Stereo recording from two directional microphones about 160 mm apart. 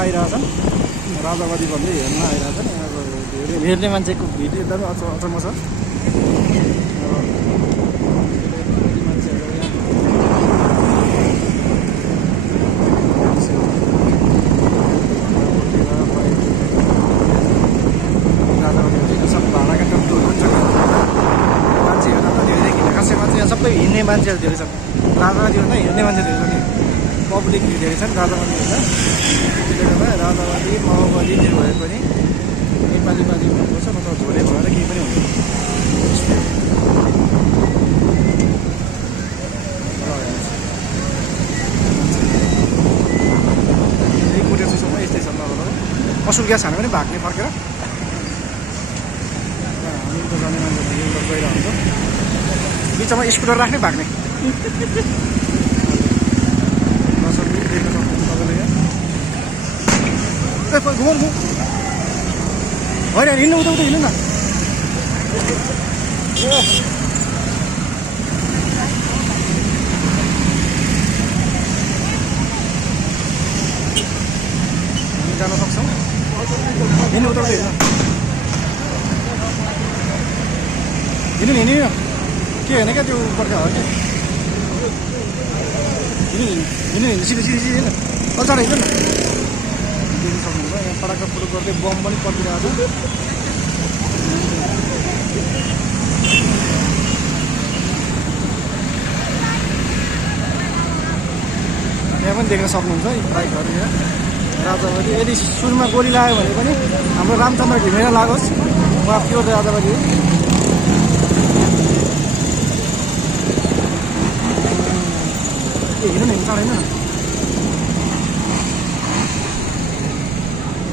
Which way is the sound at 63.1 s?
20° left (ahead or behind).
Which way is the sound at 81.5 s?
25° left (ahead or behind).